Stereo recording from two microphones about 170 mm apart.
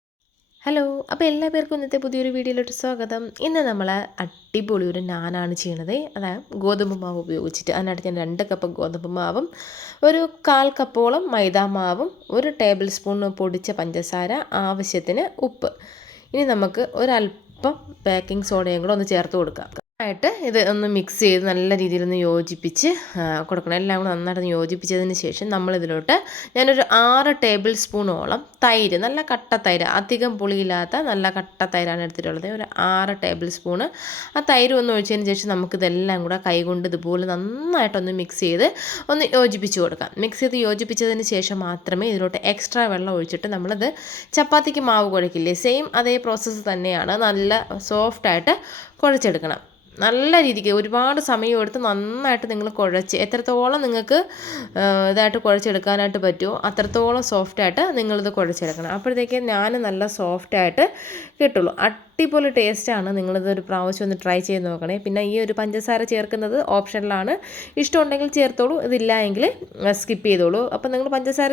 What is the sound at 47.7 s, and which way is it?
A woman's voice, 15° left (ahead or behind).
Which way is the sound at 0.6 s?
10° left (ahead or behind).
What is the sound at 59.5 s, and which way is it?
A woman's voice, 20° left (ahead or behind).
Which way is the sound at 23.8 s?
15° left (ahead or behind).